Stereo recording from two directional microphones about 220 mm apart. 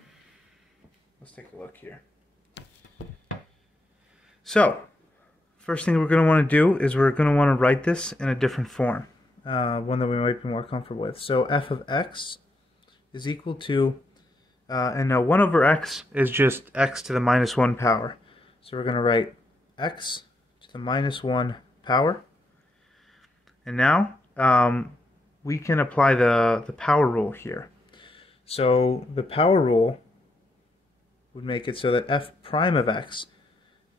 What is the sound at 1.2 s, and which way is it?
Speech, 5° left (ahead or behind).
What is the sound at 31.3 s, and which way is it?
Speech, 25° left (ahead or behind).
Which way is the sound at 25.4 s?
15° left (ahead or behind).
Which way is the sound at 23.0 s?
Centre (ahead or behind).